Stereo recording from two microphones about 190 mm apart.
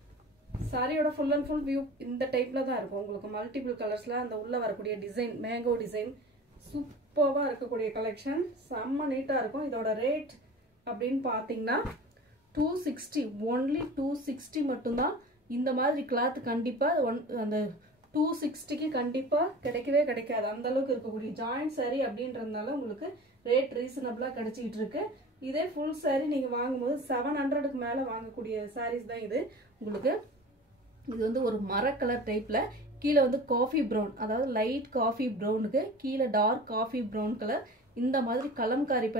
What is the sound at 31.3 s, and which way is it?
A woman's voice, 50° right (ahead or behind).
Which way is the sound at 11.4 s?
55° right (ahead or behind).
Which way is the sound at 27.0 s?
60° right (ahead or behind).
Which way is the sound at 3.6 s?
60° right (ahead or behind).